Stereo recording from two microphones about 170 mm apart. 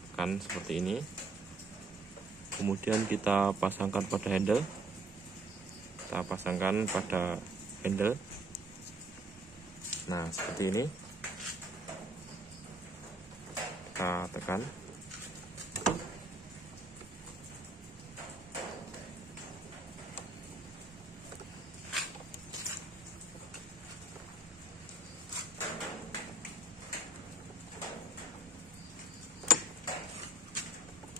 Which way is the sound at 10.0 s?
20° left (ahead or behind).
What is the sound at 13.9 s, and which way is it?
Speech, 15° left (ahead or behind).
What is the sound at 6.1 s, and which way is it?
Speech, 10° right (ahead or behind).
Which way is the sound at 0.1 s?
Centre (ahead or behind).